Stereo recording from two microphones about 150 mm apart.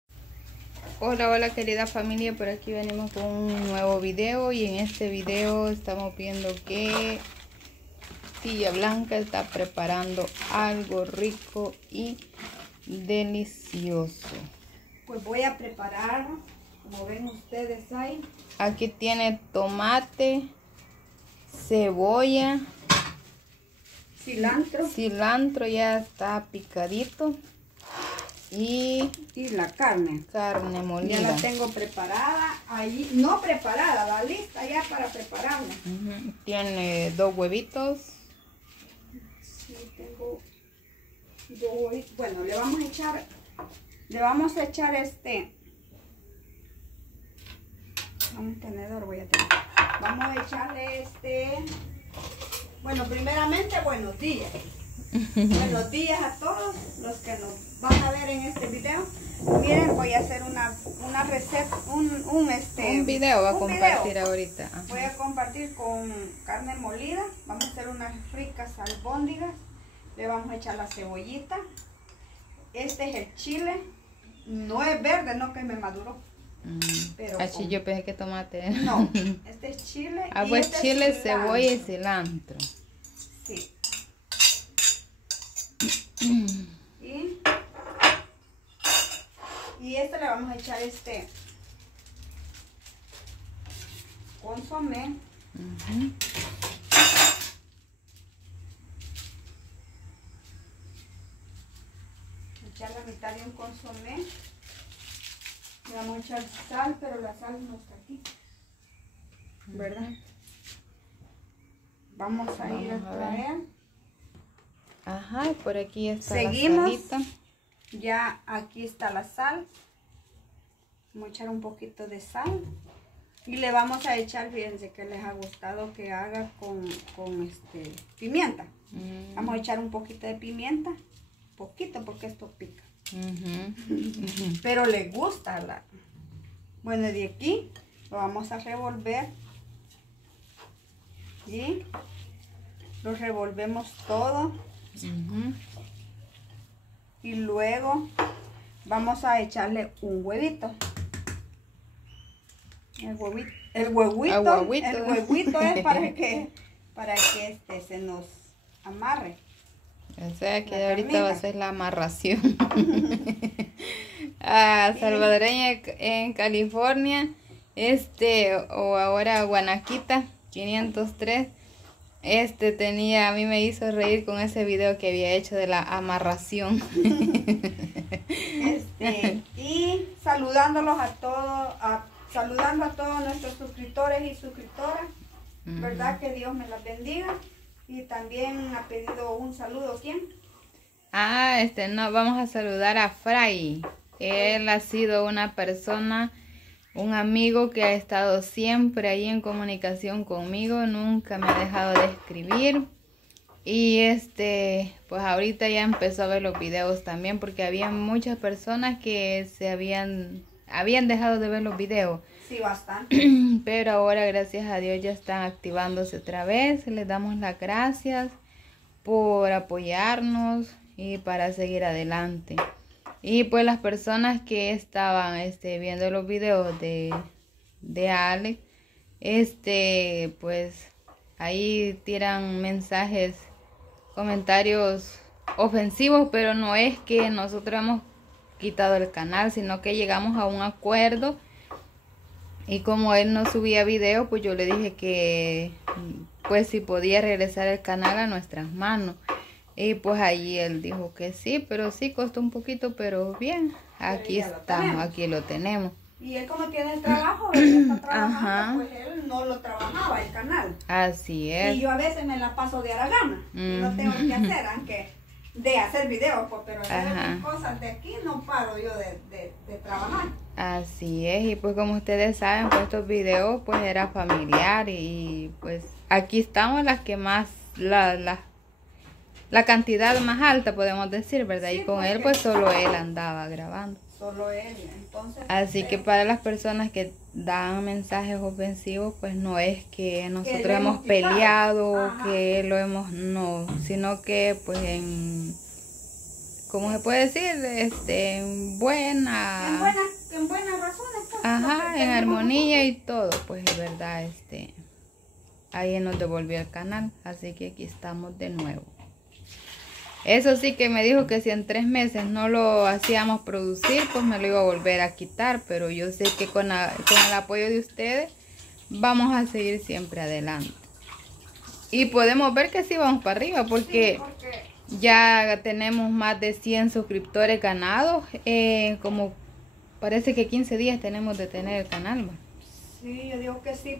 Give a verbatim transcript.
Hola, hola querida familia, por aquí venimos con un nuevo video y en este video estamos viendo que Tía Blanca está preparando algo rico y delicioso. Pues voy a preparar, como ven ustedes ahí. Aquí tiene tomate, cebolla, cilantro. Cilantro ya está picadito. Y, y la carne. Carne molida. Ya la tengo preparada. Allí, no preparada, va lista ya para prepararla. Uh-huh. Tiene dos huevitos. Sí, tengo dos huevitos. Bueno, le vamos a echar, le vamos a echar este. Un tenedor voy a tener. Vamos a echarle este. Bueno, primeramente, buenos días. Buenos días a todos los que nos van a ver en este video. Miren, voy a hacer una, una receta, un, un, este, un video va a compartir video. ahorita. Ajá. Voy a compartir con carne molida. Vamos a hacer unas ricas albóndigas. Le vamos a echar la cebollita. Este es el chile. No es verde, no que me maduró. Mm. Pero Así con... yo pensé que tomate. No, este es chile. Ah, pues este chile, cebolla y cilantro. Sí. Y, y este le vamos a echar este consomé. Uh-huh. Echar la mitad de un consomé. Le vamos a echar sal, pero la sal no está aquí, ¿verdad? Vamos a vamos ir a traer. Ajá, por aquí está. Seguimos. La salita. Ya aquí está la sal. Vamos a echar un poquito de sal. Y le vamos a echar, fíjense que les ha gustado que haga con, con este, pimienta. Mm. Vamos a echar un poquito de pimienta. Poquito porque esto pica. Uh-huh. Pero le gusta la. Bueno, de aquí lo vamos a revolver. Y lo revolvemos todo. Uh-huh. Y luego vamos a echarle un huevito. El huevito, el huevito, el huevito, el huevito es para que para que este se nos amarre. O sea que ahorita carnita. Va a ser la amarración. A salvadoreña en California, este o ahora Guanaquita quinientos tres. Este tenía, a mí me hizo reír con ese video que había hecho de la amarración. Este, y saludándolos a todos, a, saludando a todos nuestros suscriptores y suscriptoras, uh-huh. ¿verdad? Que Dios me las bendiga. Y también ha pedido un saludo, ¿quién? Ah, este, no, vamos a saludar a Fray. Él ha sido una persona, un amigo que ha estado siempre ahí en comunicación conmigo, nunca me ha dejado de escribir. Y este, pues ahorita ya empezó a ver los videos también, porque había muchas personas que se habían, habían dejado de ver los videos. Sí, bastante. Pero ahora, gracias a Dios, ya están activándose otra vez. Les damos las gracias por apoyarnos y para seguir adelante. Y pues las personas que estaban este, viendo los videos de, de Alex, este, pues ahí tiran mensajes, comentarios ofensivos, pero no es que nosotros hemos quitado el canal, sino que llegamos a un acuerdo. Y como él no subía video, pues yo le dije que pues si podía regresar el canal a nuestras manos. Y pues allí él dijo que sí, pero sí costó un poquito, pero bien, aquí estamos, aquí lo tenemos. Y él como tiene el trabajo, él está trabajando, ajá. Pues él no lo trabajaba el canal. Así es. Y yo a veces me la paso de aragana, mm. y no tengo que hacer, aunque de hacer videos, pues, pero hacer otras cosas de aquí no paro yo de, de, de trabajar. Así es, y pues como ustedes saben, pues estos videos pues era familiar y pues aquí estamos las que más, la, la, la cantidad más alta podemos decir, ¿verdad? Sí, y con él pues solo él andaba grabando. Solo él, entonces. Así que para las personas que dan mensajes ofensivos, pues no es que nosotros que hemos peleado, ajá. que lo hemos, no, sino que pues en, ¿cómo se puede decir? Este, en buena... En buena, en buenas razones. Pues, ajá, en armonía y todo, pues es verdad, este, ahí nos devolvió el canal, así que aquí estamos de nuevo. Eso sí que me dijo que si en tres meses no lo hacíamos producir, pues me lo iba a volver a quitar. Pero yo sé que con, la, con el apoyo de ustedes vamos a seguir siempre adelante. Y podemos ver que sí vamos para arriba, porque, sí, porque... ya tenemos más de cien suscriptores ganados. Eh, como parece que quince días tenemos de tener el canal, ¿va? Sí, yo digo que sí.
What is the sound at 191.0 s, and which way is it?
Speech, 5° left (ahead or behind).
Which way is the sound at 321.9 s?
5° left (ahead or behind).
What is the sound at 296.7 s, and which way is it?
A woman's voice, 5° left (ahead or behind).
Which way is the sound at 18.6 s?
5° left (ahead or behind).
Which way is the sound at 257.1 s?
20° left (ahead or behind).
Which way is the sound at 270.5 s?
5° left (ahead or behind).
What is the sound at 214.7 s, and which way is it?
Speech, 5° left (ahead or behind).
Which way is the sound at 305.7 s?
5° left (ahead or behind).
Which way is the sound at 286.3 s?
5° left (ahead or behind).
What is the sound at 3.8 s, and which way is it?
Speech, centre (ahead or behind).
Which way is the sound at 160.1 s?
Centre (ahead or behind).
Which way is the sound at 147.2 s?
Centre (ahead or behind).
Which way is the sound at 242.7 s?
10° left (ahead or behind).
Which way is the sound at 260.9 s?
10° left (ahead or behind).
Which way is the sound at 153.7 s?
Centre (ahead or behind).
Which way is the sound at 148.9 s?
Centre (ahead or behind).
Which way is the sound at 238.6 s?
5° left (ahead or behind).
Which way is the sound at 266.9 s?
5° left (ahead or behind).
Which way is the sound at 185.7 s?
5° left (ahead or behind).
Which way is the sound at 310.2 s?
5° left (ahead or behind).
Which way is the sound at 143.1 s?
5° right (ahead or behind).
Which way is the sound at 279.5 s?
10° left (ahead or behind).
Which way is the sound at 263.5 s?
5° left (ahead or behind).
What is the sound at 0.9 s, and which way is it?
Speech, 10° left (ahead or behind).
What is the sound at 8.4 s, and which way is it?
Speech, 5° left (ahead or behind).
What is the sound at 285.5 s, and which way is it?
Speech, 5° left (ahead or behind).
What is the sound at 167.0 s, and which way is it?
A woman's voice, centre (ahead or behind).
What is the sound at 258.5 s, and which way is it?
Speech, 10° left (ahead or behind).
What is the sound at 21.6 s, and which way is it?
Speech, centre (ahead or behind).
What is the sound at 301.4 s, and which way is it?
A woman's voice, 5° left (ahead or behind).